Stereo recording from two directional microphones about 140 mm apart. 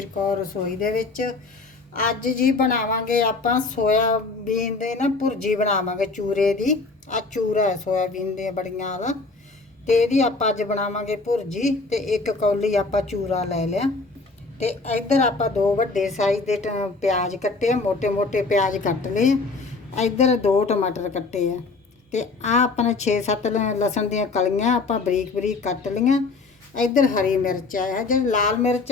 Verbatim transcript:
ਕੌਰ ਰਸੋਈ ਦੇ ਵਿੱਚ ਅੱਜ ਜੀ ਬਣਾਵਾਂਗੇ ਆਪਾਂ ਸੋਇਆਬੀਨ ਦੇ ਨਾ ਭੁਰਜੀ ਬਣਾਵਾਂਗੇ ਚੂਰੇ ਦੀ। ਆ ਚੂਰਾ ਹੈ ਸੋਇਆਬੀਨ ਦੇ ਬੜੀਆਂ ਦਾ ਤੇ ਇਹਦੀ ਆਪਾਂ ਅੱਜ ਬਣਾਵਾਂਗੇ ਭੁਰਜੀ। ਤੇ ਇੱਕ ਕੌਲੀ ਆਪਾਂ ਚੂਰਾ ਲੈ ਲਿਆ ਤੇ ਇੱਧਰ ਆਪਾਂ ਦੋ ਵੱਡੇ ਸਾਈਜ਼ ਦੇ ਪਿਆਜ਼ ਕੱਟੇ, ਮੋਟੇ ਮੋਟੇ ਪਿਆਜ਼ ਕੱਟ ਲਏ। ਇੱਧਰ ਦੋ ਟਮਾਟਰ ਕੱਟੇ ਆ ਤੇ ਆ ਆਪਣੇ ਛੇ ਸੱਤ ਲਸਣ ਦੀਆਂ ਕਲੀਆਂ ਆਪਾਂ ਬਰੀਕ ਬਰੀਕ ਕੱਟ ਲਈਆਂ। ਇੱਧਰ ਹਰੀ ਮਿਰਚ ਹੈ, ਜਿਹੜੀ ਲਾਲ ਮਿਰਚ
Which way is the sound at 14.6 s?
55° left (ahead or behind).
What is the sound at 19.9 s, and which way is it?
A woman's voice, 50° left (ahead or behind).